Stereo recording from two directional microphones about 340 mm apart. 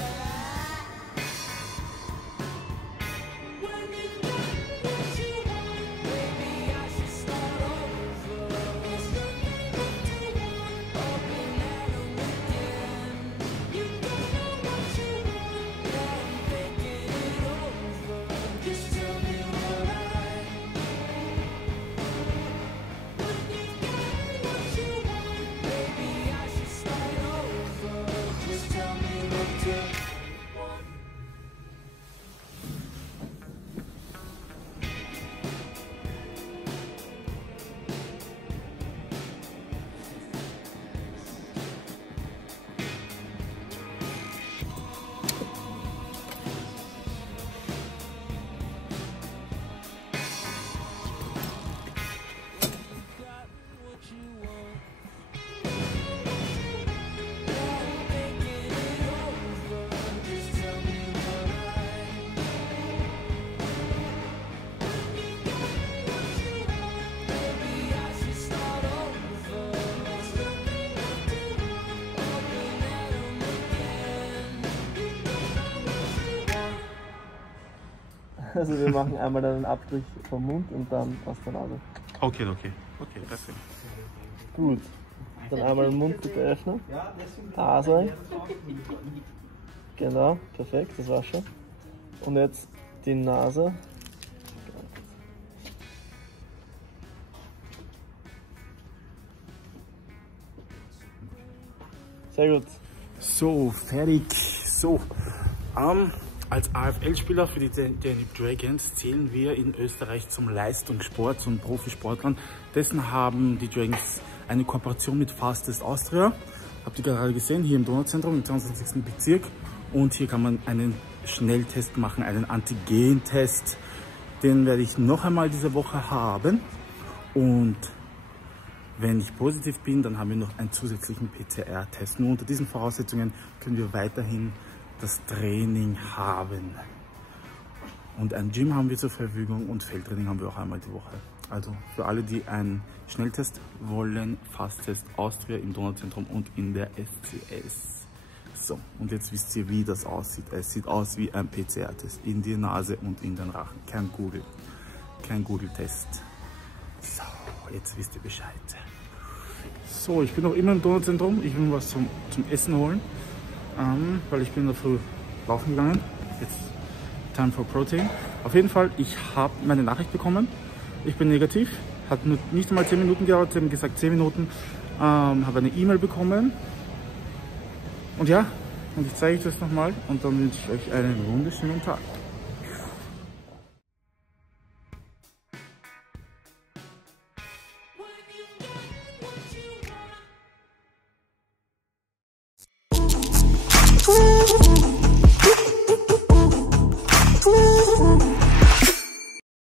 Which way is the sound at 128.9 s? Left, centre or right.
Centre.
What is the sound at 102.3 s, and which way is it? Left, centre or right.
Speech, right.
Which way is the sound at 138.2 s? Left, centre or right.
Centre.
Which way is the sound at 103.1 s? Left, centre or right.
Centre.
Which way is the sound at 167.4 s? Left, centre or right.
Centre.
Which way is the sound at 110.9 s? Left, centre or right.
Centre.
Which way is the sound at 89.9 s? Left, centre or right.
Right.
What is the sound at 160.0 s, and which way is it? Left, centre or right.
A man's voice, centre.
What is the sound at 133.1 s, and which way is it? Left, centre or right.
Speech, centre.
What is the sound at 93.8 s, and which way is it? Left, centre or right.
Music, centre.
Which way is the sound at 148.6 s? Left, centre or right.
Centre.